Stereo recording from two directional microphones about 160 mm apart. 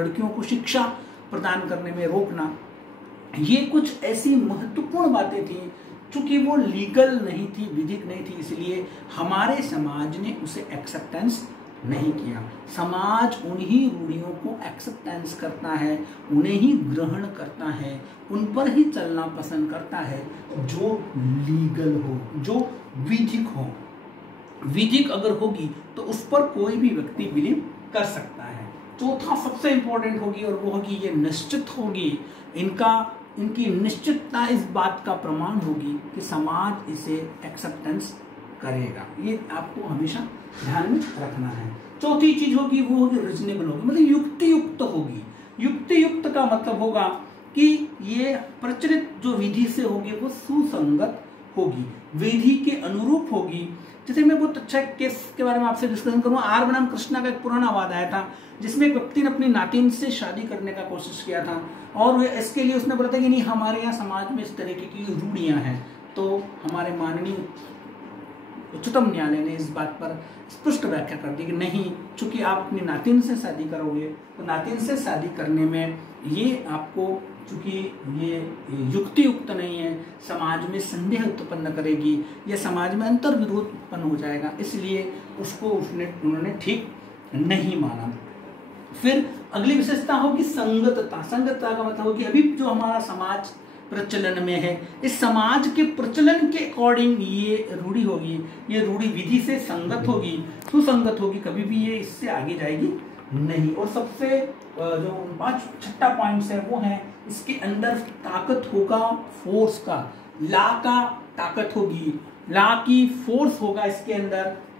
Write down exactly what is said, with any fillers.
लड़कियों को शिक्षा प्रदान करने में रोकना, ये कुछ ऐसी महत्वपूर्ण बातें थी। चूंकि वो लीगल नहीं थी, विधिक नहीं थी, इसलिए हमारे समाज ने उसे एक्सेप्टेंस नहीं किया। समाज उन्हीं रूढ़ियों को एक्सेप्टेंस करता है, उन्हें ही ग्रहण करता है, उन पर ही चलना पसंद करता है जो लीगल हो, जो विधिक हो। विधिक अगर होगी तो उस पर कोई भी व्यक्ति बिलीव कर सकता है। चौथा सबसे इंपॉर्टेंट होगी और वो होगी ये निश्चित होगी, इनका इनकी निश्चितता इस बात का प्रमाण होगी कि समाज इसे एक्सेप्टेंस करेगा। ये आपको हमेशा ध्यान में रखना है। चौथी चीज होगी वो होगी रीजनेबल होगी, मतलब युक्ति युक्त होगी। युक्ति युक्त का मतलब होगा कि ये प्रचलित जो विधि से होगी वो सुसंगत होगी, विधि के अनुरूप होगी। जैसे मैं बहुत अच्छा केस के बारे में आपसे डिस्कशन करूंगा। आर बनाम कृष्णा का एक पुराना वाद आया था जिसमें एक व्यक्ति ने अपनी नातिन से शादी करने का कोशिश किया था और इसके लिए उसने बोला था कि नहीं, हमारे यहाँ समाज में इस तरीके की रूढ़ियां हैं। तो हमारे माननीय उच्चतम न्यायालय ने इस बात पर स्पष्ट व्याख्या कर दी कि नहीं, चूंकि आप अपनी नातिन से शादी करोगे तो नातिन से शादी करने में ये आपको, चूंकि ये युक्ति युक्त नहीं है, समाज में संदेह उत्पन्न करेगी, ये समाज में अंतर विरोध उत्पन्न हो जाएगा, इसलिए उसको उसने उन्होंने ठीक नहीं माना। फिर अगली विशेषता होगी संगतता। संगतता का मतलब होगी अभी जो हमारा समाज प्रचलन में है, इस समाज के प्रचलन के अकॉर्डिंग ये रूढ़ी होगी, ये रूढ़ी विधि से संगत होगी, सुसंगत होगी, कभी भी ये इससे आगे जाएगी नहीं। और सबसे जो पांच छठा पॉइंट्स है वो है इसके अंदर ताकत होगा, फोर्स का, ला का ताकत होगी, ला की फोर्स होगा इसके अंदर,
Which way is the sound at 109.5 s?
25° left (ahead or behind).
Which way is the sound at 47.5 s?
10° left (ahead or behind).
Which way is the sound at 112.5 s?
10° left (ahead or behind).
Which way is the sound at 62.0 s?
15° left (ahead or behind).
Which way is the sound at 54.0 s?
Centre (ahead or behind).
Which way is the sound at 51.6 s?
15° left (ahead or behind).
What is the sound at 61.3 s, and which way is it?
A woman's voice, 5° left (ahead or behind).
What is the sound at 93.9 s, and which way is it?
Speech, centre (ahead or behind).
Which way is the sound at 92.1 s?
15° left (ahead or behind).